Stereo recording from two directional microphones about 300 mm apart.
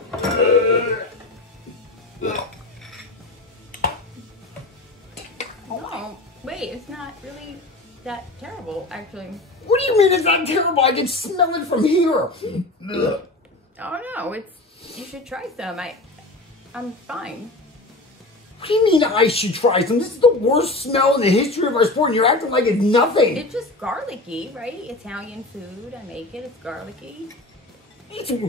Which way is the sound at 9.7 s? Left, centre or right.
Centre.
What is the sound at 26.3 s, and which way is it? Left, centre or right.
A woman's voice, centre.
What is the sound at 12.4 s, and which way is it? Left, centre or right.
Speech, centre.